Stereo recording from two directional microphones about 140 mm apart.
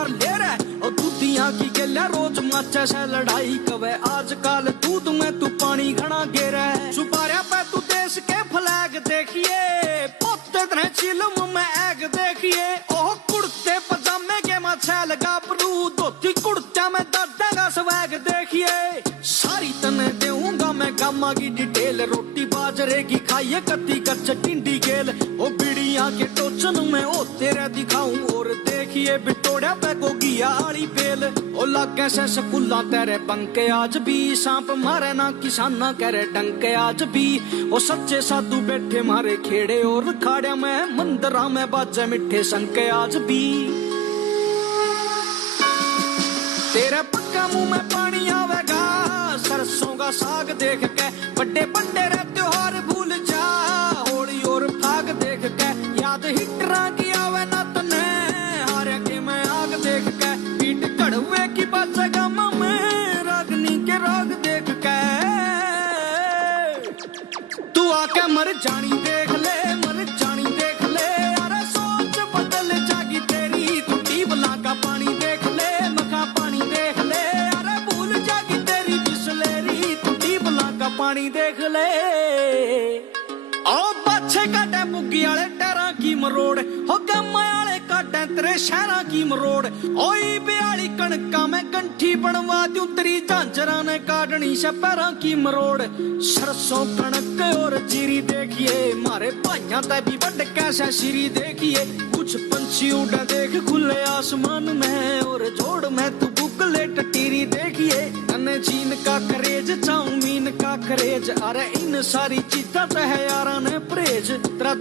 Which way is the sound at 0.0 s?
25° right (ahead or behind).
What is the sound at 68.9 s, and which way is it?
Music, 25° right (ahead or behind).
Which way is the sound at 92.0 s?
25° right (ahead or behind).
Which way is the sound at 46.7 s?
25° right (ahead or behind).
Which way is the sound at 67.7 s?
25° right (ahead or behind).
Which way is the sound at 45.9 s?
25° right (ahead or behind).